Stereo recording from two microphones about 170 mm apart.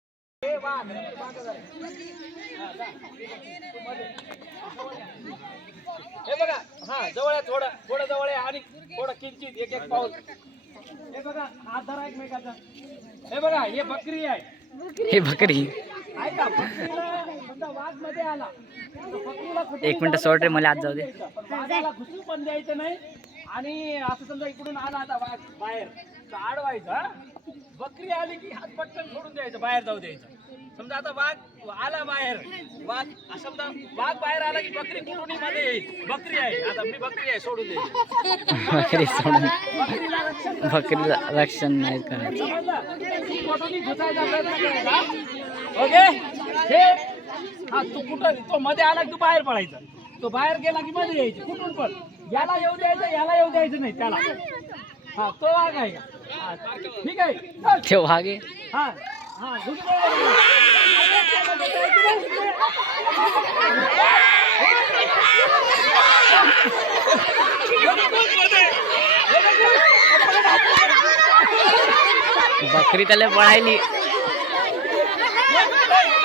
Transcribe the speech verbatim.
हे बघा, हा जवळ आहे, थोडं थोडं जवळ आहे आणि थोडं किंचित एक एक पाऊल. हे बघा, हात धरा एकमेकाचा. हे बघा, हे बकरी आहे, हे बकरी ऐका. बकरीला समजा वाघ मध्ये आला, बकरीला एक मिनिट सोड रे, मला आज जाऊ दे. वाघाला घुसू पण द्यायचं नाही आणि असं समजा इकडून आला आता वाघ बाहेर तर अडवायचा. बकरी आली की हात पटकन सोडून द्यायचं, बाहेर जाऊ द्यायचं. समजा आता वाघ आला बाहेर, वाघ समजा वाघ बाहेर आला की बकरी कुठूनही मध्ये येईल. बकरी आहे, आता मी बकरी आहे, सोडून दे. बकरी सोडून, बकरीला रक्षण नाही करायचं, कुठूनही घुसायचा प्रयत्न करायचा. ओके, हे हा तू कुठं, तो मध्ये आला की तू बाहेर पडायचा, तो बाहेर गेला की मध्ये यायचं. कुठून पण याला येऊ द्यायचं, याला येऊ द्यायचं नाही त्याला. हा तो वाघ आहे का? ठीक आहे, तो वाघ आहे. हा हा बकरी त्याला पळायली.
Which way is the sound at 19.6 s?
5° left (ahead or behind).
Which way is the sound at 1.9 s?
90° left.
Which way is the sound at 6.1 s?
30° left (ahead or behind).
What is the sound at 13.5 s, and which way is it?
Speech, 5° left (ahead or behind).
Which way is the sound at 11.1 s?
35° left (ahead or behind).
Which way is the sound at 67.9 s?
45° left (ahead or behind).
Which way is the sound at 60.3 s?
35° left (ahead or behind).